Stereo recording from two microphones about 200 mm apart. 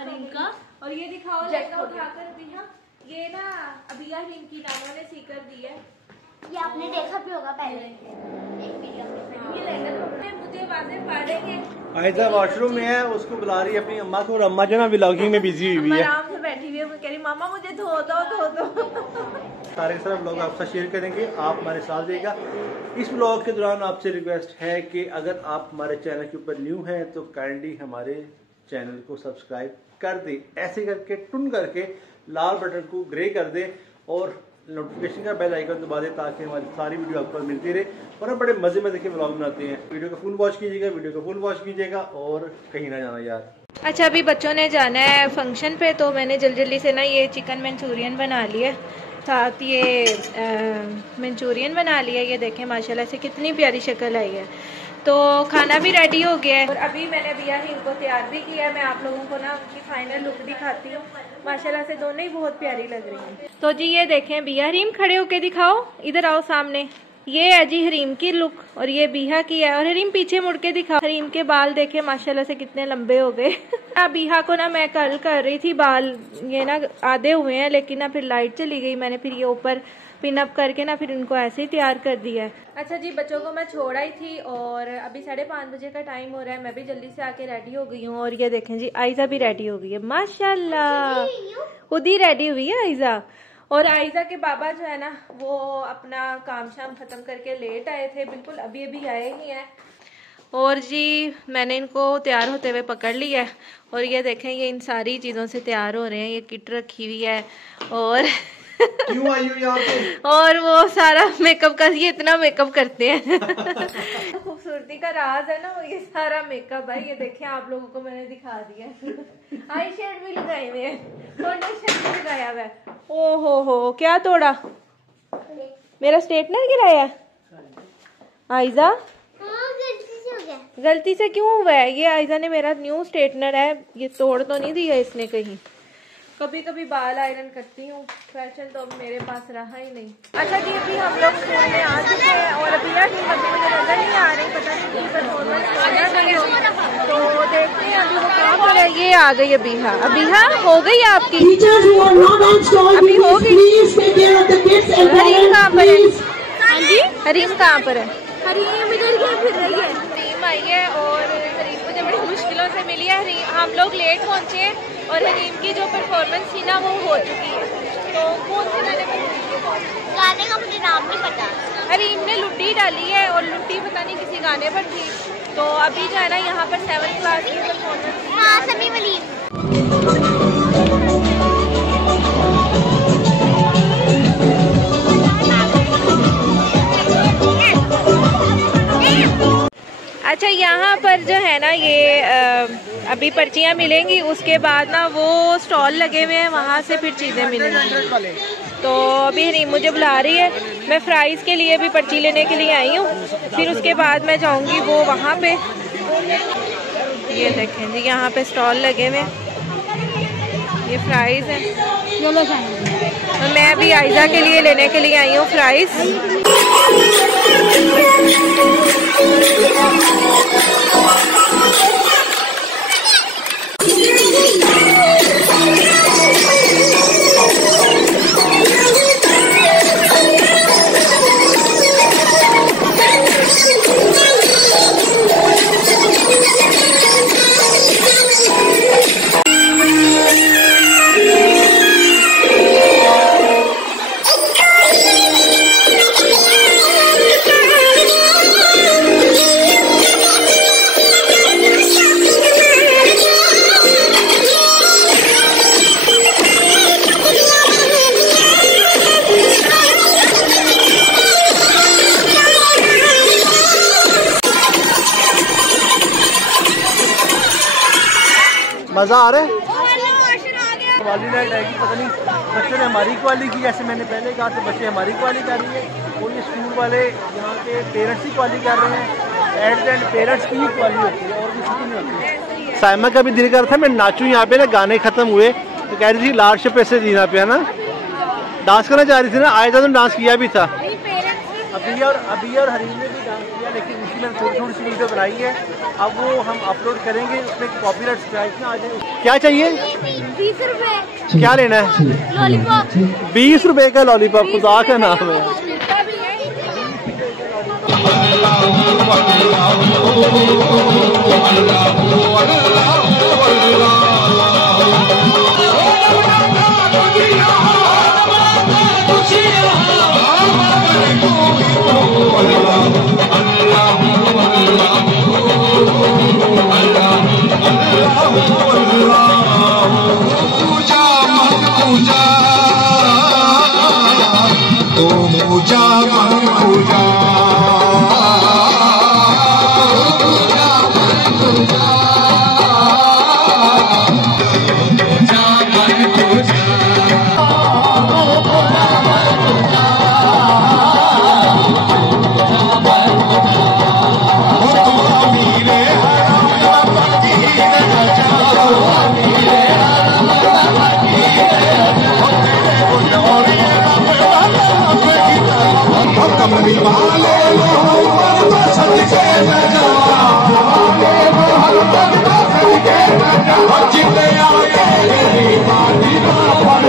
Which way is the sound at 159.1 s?
10° right (ahead or behind).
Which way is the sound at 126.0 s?
Centre (ahead or behind).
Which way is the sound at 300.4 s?
10° right (ahead or behind).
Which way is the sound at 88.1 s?
10° left (ahead or behind).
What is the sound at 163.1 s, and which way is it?
Speech, centre (ahead or behind).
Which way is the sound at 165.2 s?
50° left (ahead or behind).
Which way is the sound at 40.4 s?
Centre (ahead or behind).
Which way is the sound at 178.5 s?
15° right (ahead or behind).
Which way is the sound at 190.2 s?
5° right (ahead or behind).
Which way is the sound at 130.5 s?
5° left (ahead or behind).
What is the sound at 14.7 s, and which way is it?
A man's voice, 5° right (ahead or behind).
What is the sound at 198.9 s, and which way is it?
Speech, centre (ahead or behind).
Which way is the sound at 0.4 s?
65° left (ahead or behind).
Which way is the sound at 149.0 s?
Centre (ahead or behind).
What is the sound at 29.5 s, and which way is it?
A woman's voice, centre (ahead or behind).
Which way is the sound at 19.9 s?
Centre (ahead or behind).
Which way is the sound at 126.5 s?
15° left (ahead or behind).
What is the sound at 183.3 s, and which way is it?
Music, 15° left (ahead or behind).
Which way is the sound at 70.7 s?
5° right (ahead or behind).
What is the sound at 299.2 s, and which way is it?
A man's voice, 5° left (ahead or behind).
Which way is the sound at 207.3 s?
Centre (ahead or behind).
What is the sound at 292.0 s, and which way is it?
A man's voice, centre (ahead or behind).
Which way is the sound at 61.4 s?
15° right (ahead or behind).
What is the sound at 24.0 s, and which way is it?
A woman's voice, 5° right (ahead or behind).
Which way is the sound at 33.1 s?
Centre (ahead or behind).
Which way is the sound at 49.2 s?
15° right (ahead or behind).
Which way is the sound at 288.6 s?
Centre (ahead or behind).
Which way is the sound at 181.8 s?
15° left (ahead or behind).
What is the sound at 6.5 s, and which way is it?
A woman's voice, 10° right (ahead or behind).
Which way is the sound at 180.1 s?
Centre (ahead or behind).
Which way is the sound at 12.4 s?
Centre (ahead or behind).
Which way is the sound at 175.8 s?
5° left (ahead or behind).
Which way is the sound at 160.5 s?
5° left (ahead or behind).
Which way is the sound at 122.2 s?
Centre (ahead or behind).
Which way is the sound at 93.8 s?
30° right (ahead or behind).